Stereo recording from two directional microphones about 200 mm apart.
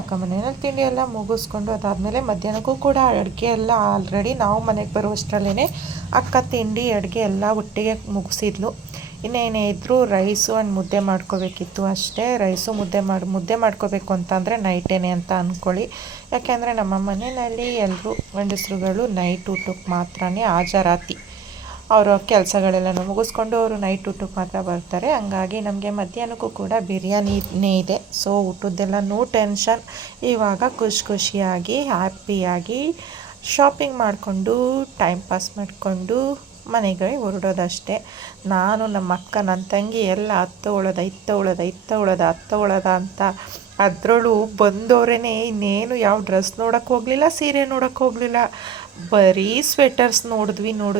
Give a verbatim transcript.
ಅಕ್ಕ ಮನೆಯಲ್ಲಿ ತಿಂಡಿ ಎಲ್ಲ ಮುಗಿಸ್ಕೊಂಡು ಅದಾದಮೇಲೆ ಮಧ್ಯಾಹ್ನಕ್ಕೂ ಕೂಡ ಅಡುಗೆ ಎಲ್ಲ ಆಲ್ರೆಡಿ ನಾವು ಮನೆಗೆ ಬರುವಷ್ಟರಲ್ಲೇ ಅಕ್ಕ ತಿಂಡಿ ಅಡುಗೆ ಎಲ್ಲ ಒಟ್ಟಿಗೆ ಮುಗಿಸಿದ್ಲು. ಇನ್ನೇನೇ ಇದ್ದರೂ ರೈಸು ಆ್ಯಂಡ್ ಮುದ್ದೆ ಮಾಡ್ಕೋಬೇಕಿತ್ತು ಅಷ್ಟೇ. ರೈಸು ಮುದ್ದೆ ಮಾಡಿ ಮುದ್ದೆ ಮಾಡ್ಕೋಬೇಕು ಅಂತಂದರೆ ನೈಟೇನೆ ಅಂತ ಅಂದ್ಕೊಳ್ಳಿ. ಯಾಕೆಂದರೆ ನಮ್ಮ ಮನೆಯಲ್ಲಿ ಎಲ್ಲರೂ ಗಂಡಸರುಗಳು ನೈಟ್ ಊಟಕ್ಕೆ ಮಾತ್ರನೇ ಹಾಜರಾತಿ. ಅವರ ಕೆಲಸಗಳೆಲ್ಲನೂ ಮುಗಿಸ್ಕೊಂಡು ಅವರು ನೈಟ್ ಊಟಕ್ಕೆ ಮಾತ್ರ ಬರ್ತಾರೆ. ಹಂಗಾಗಿ ನಮಗೆ ಮಧ್ಯಾಹ್ನಕ್ಕೂ ಕೂಡ ಬಿರಿಯಾನಿನೇ ಇದೆ. So ಊಟದ್ದೆಲ್ಲ no tension. ಇವಾಗ ಖುಷಿ ಖುಷಿಯಾಗಿ ಹ್ಯಾಪಿಯಾಗಿ ಶಾಪಿಂಗ್ ಮಾಡಿಕೊಂಡು ಟೈಮ್ ಪಾಸ್ ಮಾಡಿಕೊಂಡು ಮನೆಗೆ ಹೊರಡೋದಷ್ಟೇ. ನಾನು ನಮ್ಮ ಅಕ್ಕ ನನ್ನ ತಂಗಿ ಎಲ್ಲ ಹತ್ತ ಉಳೋದ ಇತ್ತ ಉಳೋದ ಇತ್ತ ಉಳೋದ ಹತ್ತ ಉಳೋದ ಅಂತ ಅದರಲ್ಲೂ ಬಂದವರೇ ಇನ್ನೇನು ಯಾವ ಡ್ರೆಸ್ ನೋಡೋಕ್ಕೆ ಹೋಗಲಿಲ್ಲ, ಸೀರೆ ನೋಡೋಕ್ಕೆ ಹೋಗಲಿಲ್ಲ, ಬರೀ ಸ್ವೆಟರ್ಸ್ ನೋಡಿದ್ವಿ. ನೋಡು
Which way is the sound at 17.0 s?
15° right (ahead or behind).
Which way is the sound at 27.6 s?
35° right (ahead or behind).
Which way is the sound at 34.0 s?
20° right (ahead or behind).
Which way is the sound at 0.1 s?
20° right (ahead or behind).